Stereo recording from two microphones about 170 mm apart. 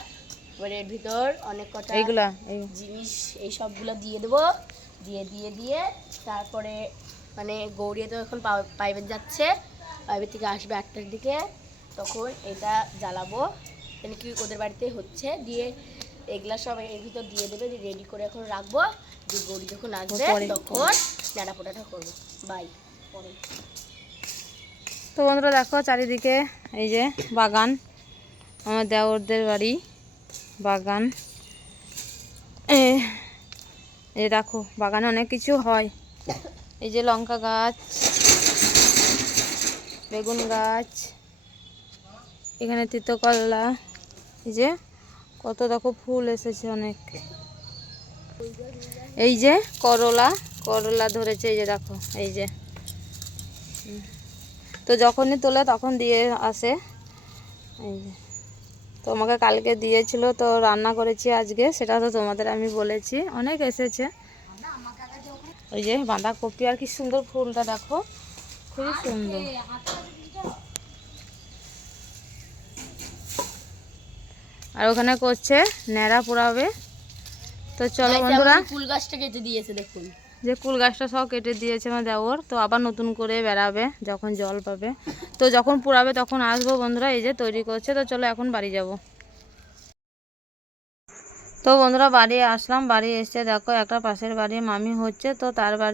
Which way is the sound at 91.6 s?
10° right (ahead or behind).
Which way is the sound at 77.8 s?
10° left (ahead or behind).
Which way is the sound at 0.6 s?
5° right (ahead or behind).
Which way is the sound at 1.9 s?
10° left (ahead or behind).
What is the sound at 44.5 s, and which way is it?
Speech, 15° left (ahead or behind).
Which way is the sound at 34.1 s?
10° left (ahead or behind).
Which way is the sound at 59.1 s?
15° left (ahead or behind).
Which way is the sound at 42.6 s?
25° left (ahead or behind).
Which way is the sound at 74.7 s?
5° left (ahead or behind).